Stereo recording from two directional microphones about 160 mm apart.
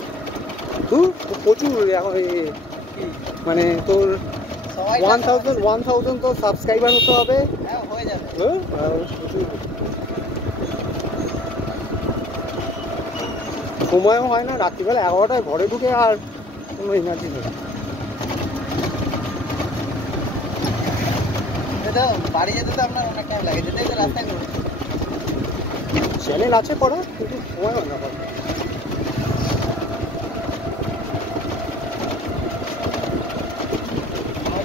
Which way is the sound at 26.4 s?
25° left (ahead or behind).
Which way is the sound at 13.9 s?
25° left (ahead or behind).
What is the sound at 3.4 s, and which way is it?
Speech, 20° left (ahead or behind).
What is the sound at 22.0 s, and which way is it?
Speech, 60° left (ahead or behind).